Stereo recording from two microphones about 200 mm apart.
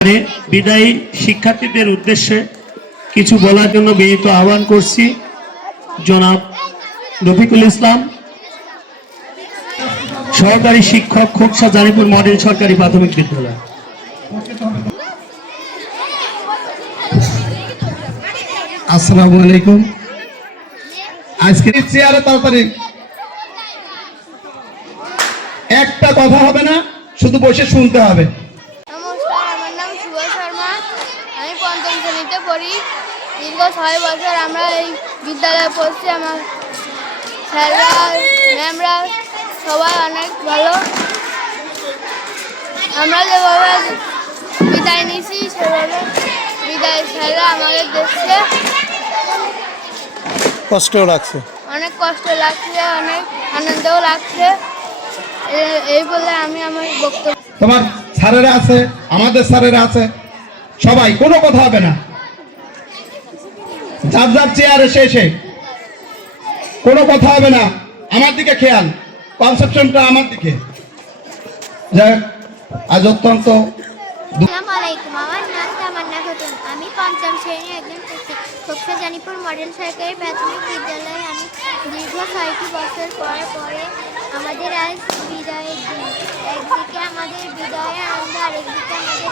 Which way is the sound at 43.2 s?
Centre (ahead or behind).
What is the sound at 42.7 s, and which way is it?
Children playing, 20° right (ahead or behind).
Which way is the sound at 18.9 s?
55° left (ahead or behind).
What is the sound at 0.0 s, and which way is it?
A man's voice, 45° left (ahead or behind).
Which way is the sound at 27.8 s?
45° right (ahead or behind).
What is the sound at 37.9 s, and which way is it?
A child's voice, centre (ahead or behind).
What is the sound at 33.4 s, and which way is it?
A child's voice, centre (ahead or behind).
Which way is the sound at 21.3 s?
55° left (ahead or behind).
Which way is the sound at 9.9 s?
40° left (ahead or behind).